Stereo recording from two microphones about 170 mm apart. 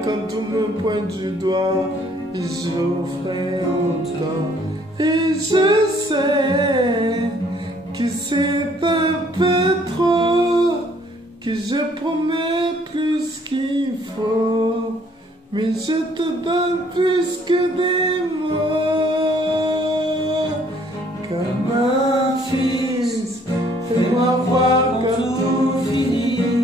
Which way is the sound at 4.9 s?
25° right (ahead or behind).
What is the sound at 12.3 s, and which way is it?
Music, 30° right (ahead or behind).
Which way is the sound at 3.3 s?
25° right (ahead or behind).